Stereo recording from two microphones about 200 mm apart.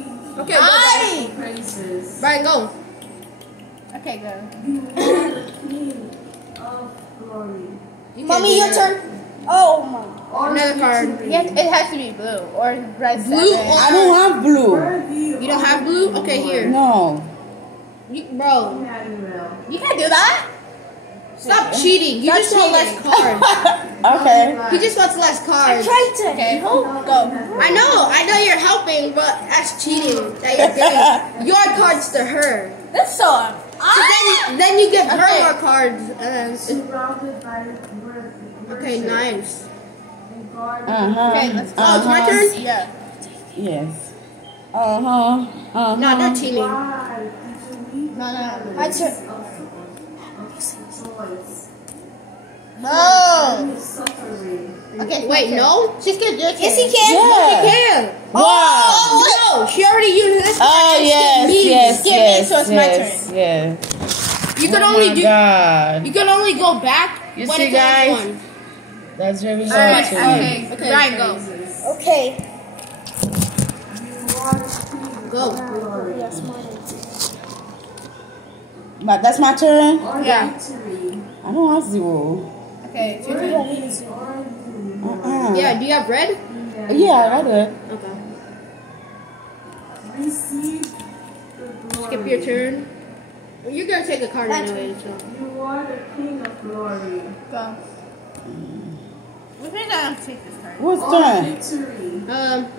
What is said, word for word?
Okay, go. Praises. Brian, go. Okay, go. You Mommy, your turn. Oh my. Another card. Yes, it has to be blue or red. Blue or I don't have blue. You don't have blue? Okay, here. No. You, bro. You can't do that. Stop cheating. You Stop just cheating. want less cards. Okay. He just wants less cards. I tried to. Okay. Help. Go. I know. I know you're helping, but that's cheating. That you're giving your cards to her. That's so. so then, then you give okay. her more cards. And okay, nice. Uh-huh. Okay, let's go. Uh-huh. Oh, it's my turn? Yeah. Yes. Uh-huh. Uh-huh. No, not cheating. No, no. My turn. No. Okay, wait, no? She's gonna do it. Yes, he can. Yeah. Yes, he can. Wow. Oh, no, she already used this. Oh, yes, me. yes, Skip yes, me, so it's yes, my turn. Yes. You can oh only do. God. You can only go back. You when see, it's guys. One. That's very hard. Right, okay, okay, okay. Ryan, go. Okay. Go. Yes, my That's my turn. Yeah. I don't have zero. Okay, it's your turn. Uh-uh. Yeah, do you have red? Yeah, I got it. Okay. Skip your turn. Well, you're going to take a card anyway, so. You are the king of glory. Go. Which means I don't take this card. What's that? Um.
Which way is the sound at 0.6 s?
20° left (ahead or behind).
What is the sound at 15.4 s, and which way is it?
A woman's voice, 55° left (ahead or behind).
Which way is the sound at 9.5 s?
15° right (ahead or behind).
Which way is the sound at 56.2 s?
15° left (ahead or behind).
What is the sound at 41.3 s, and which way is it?
Babbling, 20° left (ahead or behind).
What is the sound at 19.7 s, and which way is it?
A woman's voice, 15° left (ahead or behind).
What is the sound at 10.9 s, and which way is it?
A child's voice, centre (ahead or behind).